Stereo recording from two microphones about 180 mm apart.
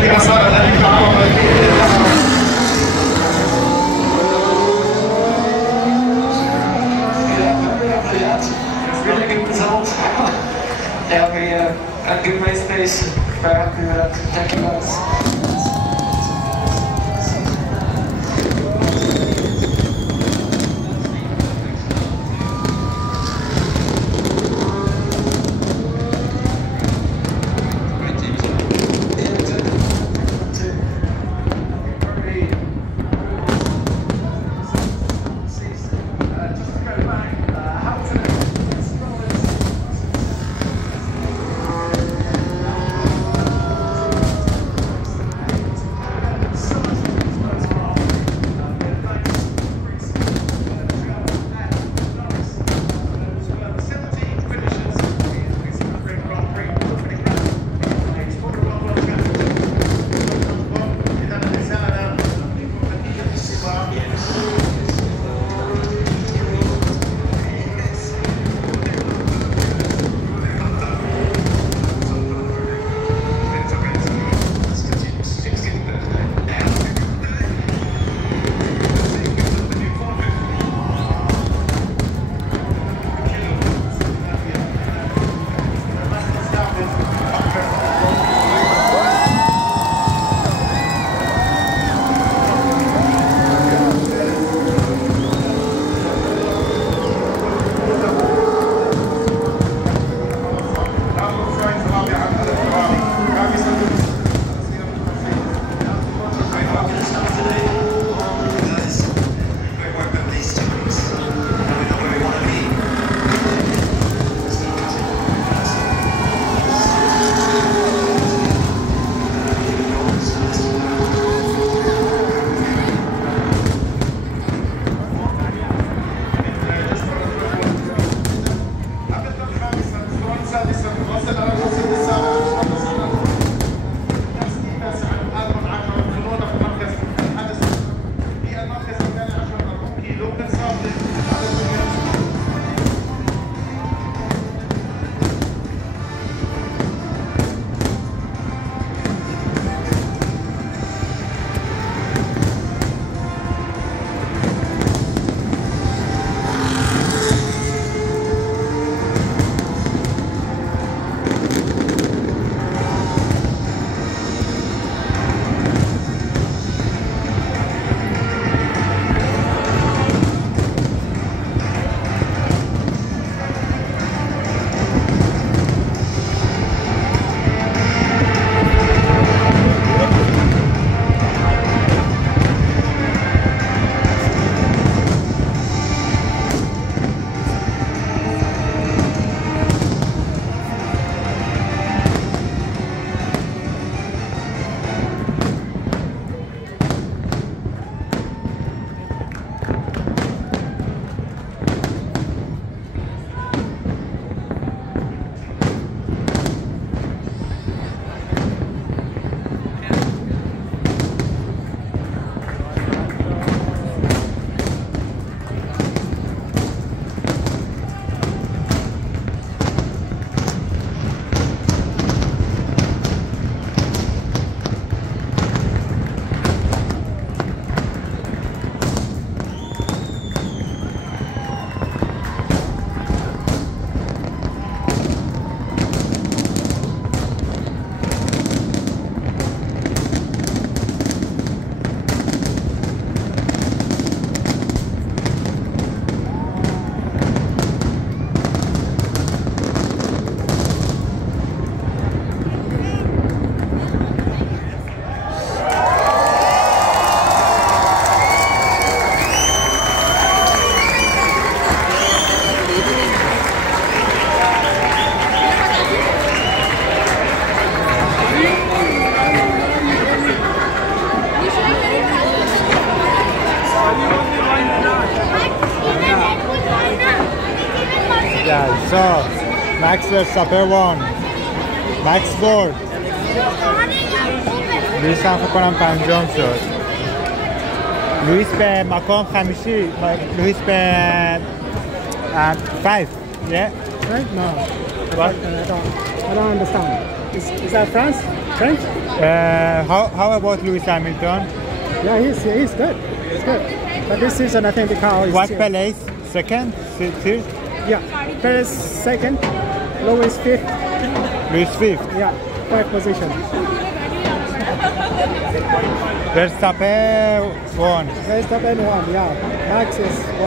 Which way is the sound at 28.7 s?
50° left (ahead or behind).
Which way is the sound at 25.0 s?
40° left (ahead or behind).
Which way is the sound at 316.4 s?
15° right (ahead or behind).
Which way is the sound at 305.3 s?
10° right (ahead or behind).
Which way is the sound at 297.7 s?
50° right (ahead or behind).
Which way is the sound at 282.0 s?
40° left (ahead or behind).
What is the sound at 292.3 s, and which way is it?
Speech, 5° right (ahead or behind).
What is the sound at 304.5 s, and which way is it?
Speech, 55° right (ahead or behind).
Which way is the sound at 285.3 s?
25° left (ahead or behind).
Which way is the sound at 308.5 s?
50° right (ahead or behind).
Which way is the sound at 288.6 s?
20° right (ahead or behind).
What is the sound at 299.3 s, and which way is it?
Speech, 5° right (ahead or behind).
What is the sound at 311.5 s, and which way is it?
Speech, 10° right (ahead or behind).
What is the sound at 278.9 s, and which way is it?
Speech, 25° left (ahead or behind).